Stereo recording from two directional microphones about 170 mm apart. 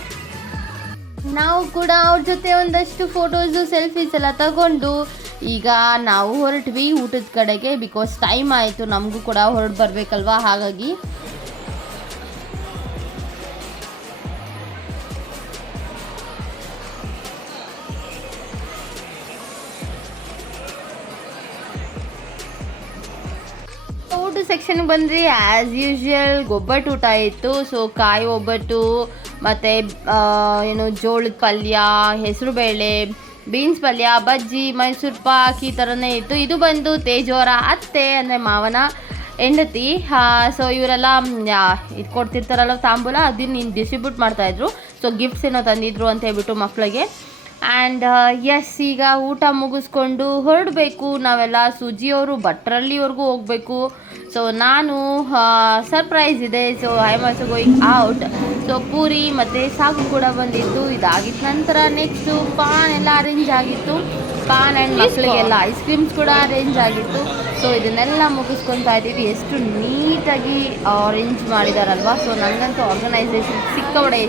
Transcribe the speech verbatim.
ನಾವು ಕೂಡ ಅವ್ರ ಜೊತೆ ಒಂದಷ್ಟು ಫೋಟೋಸು ಸೆಲ್ಫೀಸ್ ಎಲ್ಲ ತಗೊಂಡು ಈಗ ನಾವು ಹೊರಟ್ವಿ ಊಟದ ಕಡೆಗೆ. ಬಿಕಾಸ್ ಟೈಮ್ ಆಯಿತು, ನಮಗೂ ಕೂಡ ಹೊರಟು ಬರಬೇಕಲ್ವಾ, ಹಾಗಾಗಿ. ಊಟ ಸೆಕ್ಷನ್ಗೆ ಬಂದರೆ ಆ್ಯಸ್ ಯೂಶ್ವಲ್ ಒಬ್ಬಟ್ಟು ಊಟ ಇತ್ತು. ಸೊ ಕಾಯಿ ಒಬ್ಬಟ್ಟು ಮತ್ತು ಏನು ಜೋಳದ ಪಲ್ಯ, ಹೆಸರುಬೇಳೆ, ಬೀನ್ಸ್ ಪಲ್ಯ, ಬಜ್ಜಿ, ಮೈಸೂರು ಪಾಕ್ ಈ ಥರನೇ ಇತ್ತು. ಇದು ಬಂದು ತೇಜೋರ ಅತ್ತೆ ಅಂದರೆ ಮಾವನ ಹೆಂಡತಿ. ಸೊ ಇವರೆಲ್ಲ ಇದು ಕೊಡ್ತಿರ್ತಾರಲ್ಲ ತಾಂಬೂಲ, ಅದನ್ನು ಡಿಸ್ಟ್ರಿಬ್ಯೂಟ್ ಮಾಡ್ತಾಯಿದ್ರು. ಸೊ ಗಿಫ್ಟ್ಸ್ ಏನೋ ತಂದಿದ್ರು ಅಂತ ಹೇಳ್ಬಿಟ್ಟು ಮಕ್ಕಳಿಗೆ. ಆ್ಯಂಡ್ ಎಸ್, ಈಗ ಊಟ ಮುಗಿಸ್ಕೊಂಡು ಹೊರಡಬೇಕು ನಾವೆಲ್ಲ. ಸುಜಿಯವರು ಭಟ್ರಳ್ಳಿವರೆಗೂ ಹೋಗಬೇಕು. ಸೊ ನಾನು ಸರ್ಪ್ರೈಸ್ ಇದೆ, so I am also going out. So puri ಮತ್ತು ಸಾಗು ಕೂಡ ಬಂದಿತ್ತು. ಇದಾಗಿದ್ದ ನಂತರ ನೆಕ್ಸ್ಟು ಪಾನ್ ಎಲ್ಲ ಅರೇಂಜ್ ಆಗಿತ್ತು. ಪಾನ್ ಆ್ಯಂಡ್ ಮಕ್ಕಳಿಗೆಲ್ಲ ಐಸ್ ಕ್ರೀಮ್ಸ್ ಕೂಡ ಅರೇಂಜ್ ಆಗಿತ್ತು. ಸೊ ಇದನ್ನೆಲ್ಲ ಮುಗಿಸ್ಕೊತಾ ಇದ್ದೀವಿ. ಎಷ್ಟು ನೀಟಾಗಿ ಅರೇಂಜ್ ಮಾಡಿದಾರಲ್ವ. ಸೊ ನನಗಂತೂ ಆರ್ಗನೈಸೇಷನ್ ಸಿಕ್ಕಾಪಟ್ಟೆ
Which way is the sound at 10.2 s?
25° right (ahead or behind).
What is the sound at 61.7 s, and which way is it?
A woman's voice, 20° right (ahead or behind).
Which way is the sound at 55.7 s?
10° right (ahead or behind).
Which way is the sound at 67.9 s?
15° right (ahead or behind).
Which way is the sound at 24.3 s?
10° right (ahead or behind).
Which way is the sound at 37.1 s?
5° right (ahead or behind).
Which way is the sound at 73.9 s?
15° right (ahead or behind).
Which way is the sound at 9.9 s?
45° right (ahead or behind).